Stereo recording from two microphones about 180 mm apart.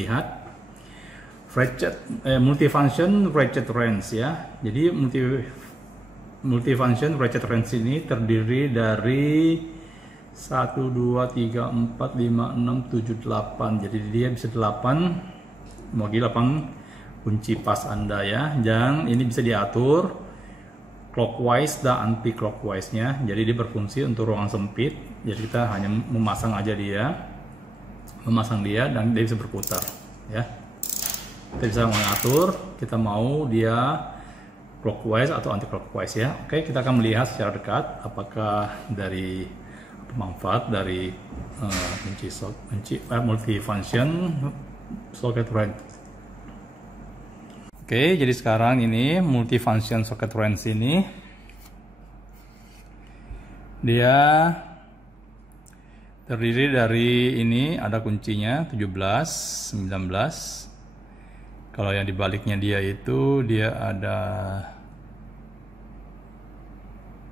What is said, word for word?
Lihat ratchet eh, multifunction ratchet wrench ya. Jadi multi multifunction ratchet wrench ini terdiri dari satu, dua, tiga, empat, lima, enam, tujuh, delapan. Jadi dia bisa delapan, bagi delapan kunci pas Anda ya. Dan ini bisa diatur clockwise dan anti clockwise nya. Jadi dia berfungsi untuk ruangan sempit. Jadi kita hanya memasang aja dia, memasang dia dan dia bisa berputar ya. Kita bisa mengatur kita mau dia clockwise atau anti clockwise ya. Oke, kita akan melihat secara dekat apakah dari manfaat dari uh, kunci kunci uh, multifunction socket wrench. Oke, jadi sekarang ini multifunction socket wrench ini dia terdiri dari ini ada kuncinya tujuh belas, sembilan belas. Kalau yang dibaliknya dia itu dia ada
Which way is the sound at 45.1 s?
Centre (ahead or behind).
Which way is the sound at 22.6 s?
Centre (ahead or behind).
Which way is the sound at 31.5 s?
Centre (ahead or behind).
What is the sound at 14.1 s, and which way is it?
A man's voice, centre (ahead or behind).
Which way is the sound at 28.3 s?
Centre (ahead or behind).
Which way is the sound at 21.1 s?
Centre (ahead or behind).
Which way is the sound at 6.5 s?
Centre (ahead or behind).